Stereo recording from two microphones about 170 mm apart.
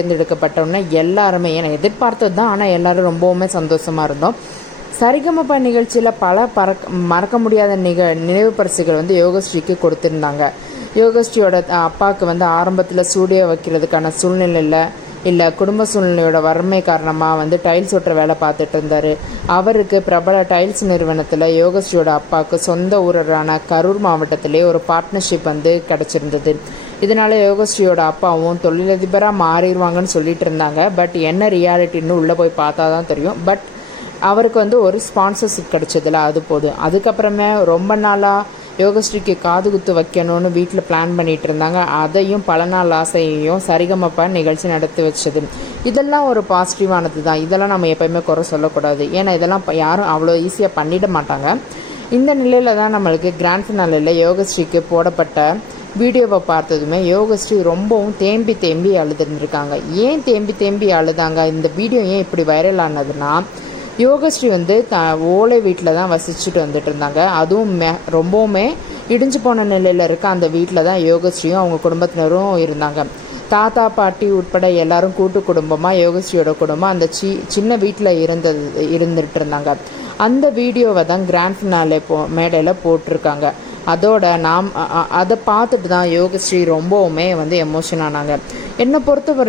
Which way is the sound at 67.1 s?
30° left (ahead or behind).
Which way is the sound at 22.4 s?
30° left (ahead or behind).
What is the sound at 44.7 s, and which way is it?
A woman's voice, 30° left (ahead or behind).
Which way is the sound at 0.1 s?
30° left (ahead or behind).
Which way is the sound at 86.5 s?
40° left (ahead or behind).